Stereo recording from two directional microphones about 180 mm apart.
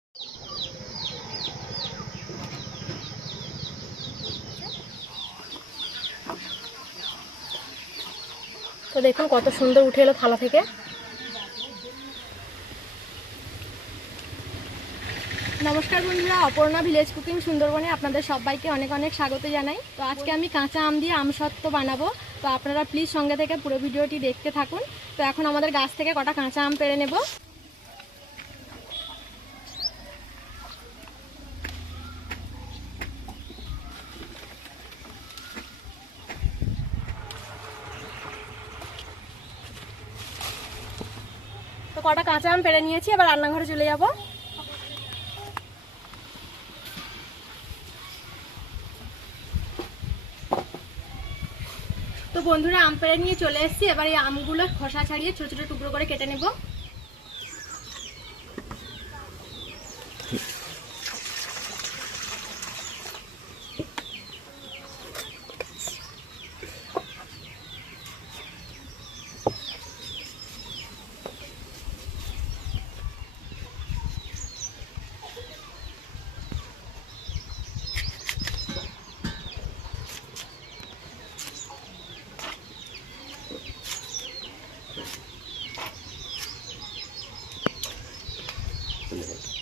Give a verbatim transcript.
তো দেখুন কত সুন্দর উঠে এলো থালা থেকে। নমস্কার বন্ধুরা, অপর্ণা ভিলেজ কুকিং সুন্দরবনে আপনাদের সবাইকে অনেক অনেক স্বাগত জানাই। তো আজকে আমি কাঁচা আম দিয়ে আমসত্ত্ব বানাবো, তো আপনারা প্লিজ সঙ্গে থেকে পুরো ভিডিওটি দেখতে থাকুন। তো এখন আমাদের গাছ থেকে কটা কাঁচা আম পেড়ে নেব। তো কটা কাঁচা আম পেড়ে নিয়েছি, এবার রান্নাঘরে চলে যাব। তো বন্ধুরা আম পেড়ে নিয়ে চলে এসেছি, এবার এই আমগুলো খোসা ছাড়িয়ে ছোট ছোট টুকরো করে কেটে নেব।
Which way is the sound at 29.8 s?
55° left (ahead or behind).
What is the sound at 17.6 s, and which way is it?
Speech, 5° left (ahead or behind).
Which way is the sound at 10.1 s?
20° left (ahead or behind).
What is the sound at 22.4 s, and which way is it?
Speech, 5° left (ahead or behind).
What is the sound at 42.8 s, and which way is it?
A woman's voice, 5° left (ahead or behind).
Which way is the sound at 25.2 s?
Centre (ahead or behind).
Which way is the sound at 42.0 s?
10° left (ahead or behind).